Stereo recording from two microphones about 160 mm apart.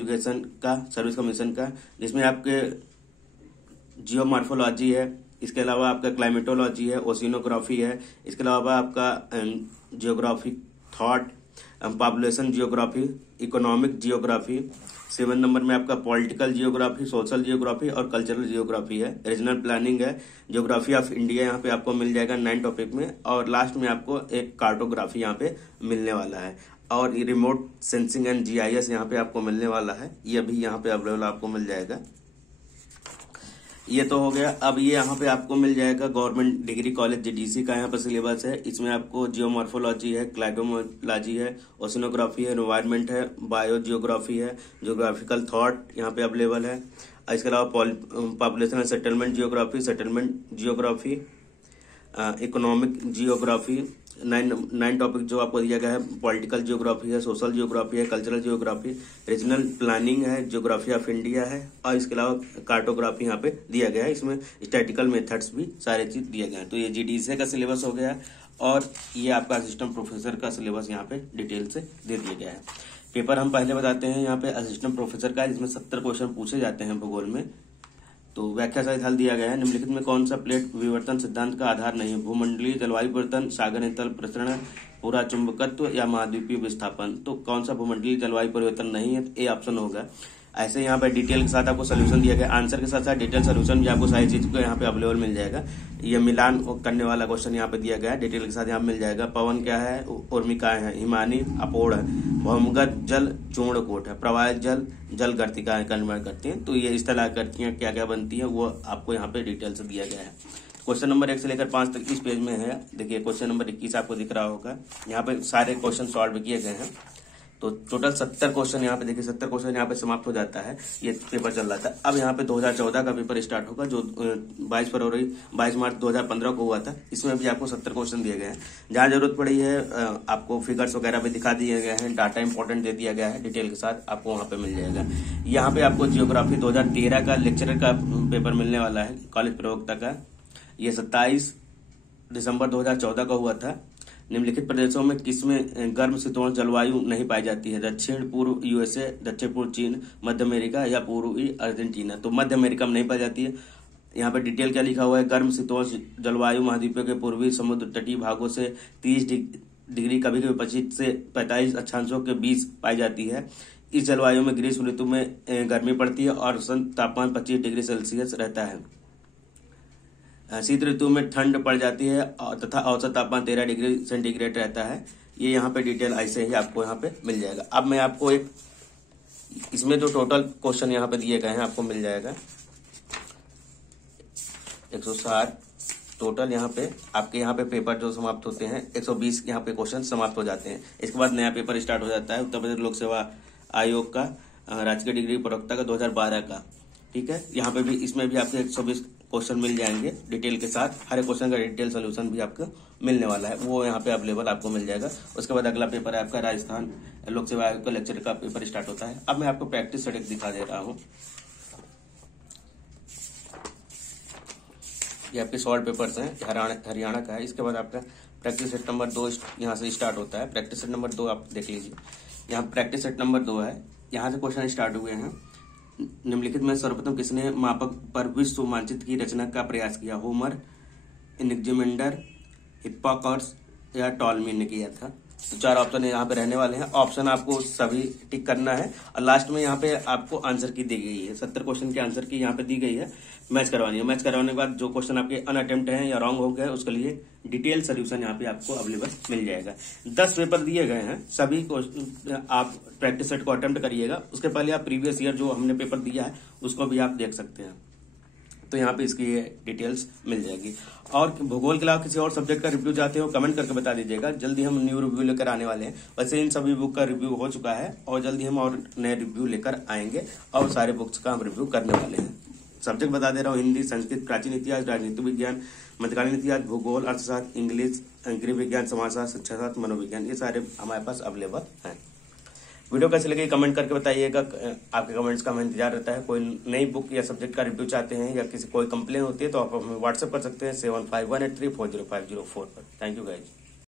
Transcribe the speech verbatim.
Education का service commission का, जिसमें आपके जियोमॉर्फोलॉजी है, इसके अलावा आपका क्लाइमेटोलॉजी है, ओशिनोग्राफी है, इसके अलावा आपका geography thought, population geography, economic geography, seven number में आपका पॉलिटिकल जियोग्राफी, सोशल जियोग्राफी और कल्चरल जियोग्राफी है, रीजनल प्लानिंग है, ज्योग्राफी ऑफ इंडिया यहाँ पे आपको मिल जाएगा नाइन टॉपिक में, और लास्ट में आपको एक कार्टोग्राफी यहाँ पे मिलने वाला है, और रिमोट सेंसिंग एंड जीआईएस यहाँ पे आपको मिलने वाला है, ये भी यहाँ पे अवेलेबल आपको मिल जाएगा। ये तो हो गया। अब ये यहाँ पे आपको मिल जाएगा गवर्नमेंट डिग्री कॉलेज जेडीसी का यहाँ पे सिलेबस है। इसमें आपको जियोमॉर्फोलॉजी है, क्लाइमेटोलॉजी है, ओशिनोग्राफी है, एनवायरमेंट है, बायो जियोग्राफी है, जियोग्राफिकल थॉट यहाँ पे अवेलेबल है। इसके अलावा population and settlement geography, settlement geography, economic geography, nine nine topic जो आपको दिया गया है, पॉलिटिकल जियोग्राफी है, सोशल जियोग्राफी है, कल्चरल जियोग्राफी, रीजनल प्लानिंग है, ज्योग्राफी ऑफ इंडिया है, और इसके अलावा कार्टोग्राफी यहाँ पे दिया गया है। इसमें स्टैटिकल मेथड्स भी सारे चीज दिए गए हैं। तो ये जीडीसी का सिलेबस हो गया, और ये आपका असिस्टेंट प्रोफेसर का सिलेबस यहाँ पे डिटेल से दे दिया गया है। पेपर हम पहले बताते हैं यहाँ पे असिस्टेंट प्रोफेसर का, जिसमें सत्तर क्वेश्चन पूछे जाते हैं भूगोल में। तो व्याख्या सहित हल दिया गया है। निम्नलिखित में कौन सा प्लेट विवर्तन सिद्धांत का आधार नहीं है? भूमंडलीय जलवायु परिवर्तन, सागर तल प्रसरण, पूरा चुंबकत्व या महाद्वीपीय विस्थापन। तो कौन सा भूमंडलीय जलवायु परिवर्तन नहीं है? ए ऑप्शन होगा। ऐसे यहाँ पे डिटेल के साथ आपको सोल्यूशन दिया गया, आंसर के साथ साथ डिटेल सोल्यूशन भी आपको सारी चीज को यहाँ पे अवेलेबल मिल जाएगा। ये मिलान करने वाला क्वेश्चन यहाँ पे दिया गया है, डिटेल के साथ यहाँ मिल जाएगा। पवन क्या है? उर्मिकाएं है, हिमानी अपोड़ है, भौमगत जल चूर्णकोट है, प्रवाहित जल जल गर्तिकाएं कन्वर्ट करती हैं। तो ये इस तरह करती क्या क्या बनती है वो आपको यहाँ पे डिटेल से दिया गया है। क्वेश्चन नंबर एक से लेकर पांच तक इस पेज में है। देखिए क्वेश्चन नंबर इक्कीस आपको दिख रहा होगा, यहाँ पे सारे क्वेश्चन सॉल्व किए गए हैं। तो टोटल सत्तर क्वेश्चन यहाँ पे देखिए, सत्तर क्वेश्चन यहाँ पे समाप्त हो जाता है। ये पेपर चल रहा था। अब यहाँ पे दो हज़ार चौदह का पेपर स्टार्ट होगा, जो बाईस फरवरी बाईस मार्च दो हज़ार पंद्रह को हुआ था। इसमें भी आपको सत्तर क्वेश्चन दिए गए हैं। जहां जरूरत पड़ी है आपको फिगर्स वगैरह भी दिखा दिए गए हैं, डाटा इंपॉर्टेंट दे दिया गया है, डिटेल के साथ आपको वहां पे मिल जाएगा। यहाँ पे आपको जियोग्राफी दो हजार तेरह का लेक्चरर का पेपर मिलने वाला है, कॉलेज प्रवक्ता का। ये सत्ताईस दिसंबर दो हजार चौदह का हुआ था। निम्नलिखित प्रदेशों में किसमें गर्म शीतोष्ण जलवायु नहीं पाई जाती है? दक्षिण पूर्व यूएसए, दक्षिण पूर्व चीन, मध्य अमेरिका या पूर्वी अर्जेंटीना। तो मध्य अमेरिका में नहीं पाई जाती है। यहाँ पे डिटेल क्या लिखा हुआ है? गर्म शीतोष्ण जलवायु महाद्वीप के पूर्वी समुद्र तटीय भागों से तीस डिग्री कभी कभी पच्चीस से पैंतालीस अक्षांशों के बीच पाई जाती है। इस जलवायु में ग्रीष्म ऋतु में गर्मी पड़ती है और औसतन तापमान पच्चीस डिग्री सेल्सियस रहता है। शीत ऋतु में ठंड पड़ जाती है तथा औसत तापमान तेरह डिग्री सेंटीग्रेड रहता है। ये यहाँ पे डिटेल ऐसे ही आपको यहाँ पे मिल जाएगा। अब मैं आपको एक इसमें जो टोटल क्वेश्चन यहाँ पे दिए गए हैं आपको मिल जाएगा एक सौ साठ टोटल। यहाँ पे आपके यहाँ पे पेपर जो समाप्त होते हैं एक सौ बीस यहाँ पे क्वेश्चन समाप्त हो जाते हैं। इसके बाद नया पेपर स्टार्ट हो जाता है उत्तर प्रदेश लोक सेवा आयोग का, राजकीय डिग्री प्रवक्ता का दो हजार बारह का। ठीक है, यहाँ पे भी इसमें भी आपके एक सौ बीस क्वेश्चन मिल जाएंगे डिटेल के साथ। हर एक क्वेश्चन का डिटेल सोल्यूशन भी आपको मिलने वाला है, वो यहाँ पे अवेलेबल आपको मिल जाएगा। उसके बाद अगला पेपर है आपका राजस्थान लोक सेवा आयोग का लेक्चर का पेपर स्टार्ट होता है। अब मैं आपको प्रैक्टिस सेट दिखा दे रहा हूँ। ये आपके सॉल्व पेपर्स हैं, हरियाणा का है। इसके बाद आपका प्रैक्टिस सेट नंबर दो यहाँ से स्टार्ट होता है। प्रैक्टिस सेट नंबर दो आप देख लीजिए, यहाँ प्रैक्टिस सेट नंबर दो है। यहाँ से क्वेश्चन स्टार्ट हुए हैं। निम्नलिखित में सर्वप्रथम किसने मापक पर विश्व मानचित्र की रचना का प्रयास किया? होमर, एनेक्सिमेंडर, हिप्पार्कस या टॉलमी ने किया था। तो चार ऑप्शन यहाँ पे रहने वाले हैं। ऑप्शन आपको सभी टिक करना है और लास्ट में यहाँ पे आपको आंसर की दी गई है। सत्तर क्वेश्चन के आंसर की यहाँ पे दी गई है, मैच करवानी है। मैच करवाने के बाद जो क्वेश्चन आपके अनअटेम्प्ट हैं या रॉन्ग हो गए उसके लिए डिटेल सोल्यूशन यहाँ पे आपको अवेलेबल मिल जाएगा। दस पेपर दिए गए हैं, सभी को आप प्रैक्टिस सेट को अटेम्प्ट करिएगा। उसके पहले आप प्रीवियस ईयर जो हमने पेपर दिया है उसको भी आप देख सकते हैं। तो यहाँ पे इसकी डिटेल्स मिल जाएगी। और भूगोल के अलावा किसी और सब्जेक्ट का रिव्यू चाहते हो कमेंट करके बता दीजिएगा। जल्दी हम न्यू रिव्यू लेकर आने वाले हैं। वैसे इन सभी बुक का रिव्यू हो चुका है और जल्दी हम और नए रिव्यू लेकर आएंगे और सारे बुक्स का हम रिव्यू करने वाले हैं। सब्जेक्ट बता दे रहा हूँ, हिंदी, संस्कृत, प्राचीन इतिहास, राजनीतिक विज्ञान, मध्यकालीन इतिहास, भूगोल, अर्थशास्त्र, इंग्लिश, गृह विज्ञान, समाजशास्त्र, शिक्षा शास्त्र, मनोविज्ञान, ये सारे हमारे पास अवेलेबल हैं। वीडियो कैसे लगे कमेंट करके बताइएगा। आपके कमेंट्स का हमें इंतजार रहता है। कोई नई बुक या सब्जेक्ट का रिव्यू चाहते हैं या किसी कोई कंप्लेन होती है तो आप हमें व्हाट्सएप कर सकते हैं seven five one eight three four zero five zero four पर। Thank you guys.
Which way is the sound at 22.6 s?
5° left (ahead or behind).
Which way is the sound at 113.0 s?
5° left (ahead or behind).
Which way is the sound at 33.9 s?
Centre (ahead or behind).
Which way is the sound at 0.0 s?
10° left (ahead or behind).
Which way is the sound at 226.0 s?
5° left (ahead or behind).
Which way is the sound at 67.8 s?
Centre (ahead or behind).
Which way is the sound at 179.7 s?
Centre (ahead or behind).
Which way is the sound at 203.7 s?
5° left (ahead or behind).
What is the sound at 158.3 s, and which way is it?
Speech, 5° left (ahead or behind).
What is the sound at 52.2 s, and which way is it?
A man's voice, centre (ahead or behind).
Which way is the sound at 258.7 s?
5° left (ahead or behind).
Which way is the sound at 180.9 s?
5° right (ahead or behind).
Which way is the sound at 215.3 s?
5° left (ahead or behind).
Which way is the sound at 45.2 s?
Centre (ahead or behind).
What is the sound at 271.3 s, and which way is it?
A man's voice, centre (ahead or behind).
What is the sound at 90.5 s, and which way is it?
A man's voice, 5° left (ahead or behind).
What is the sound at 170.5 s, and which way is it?
Speech, 5° left (ahead or behind).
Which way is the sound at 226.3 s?
5° left (ahead or behind).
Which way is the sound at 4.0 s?
5° left (ahead or behind).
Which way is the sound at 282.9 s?
Centre (ahead or behind).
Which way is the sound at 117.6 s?
Centre (ahead or behind).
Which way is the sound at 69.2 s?
Centre (ahead or behind).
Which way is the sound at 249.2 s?
10° left (ahead or behind).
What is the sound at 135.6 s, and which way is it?
A man's voice, centre (ahead or behind).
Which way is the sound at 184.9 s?
10° right (ahead or behind).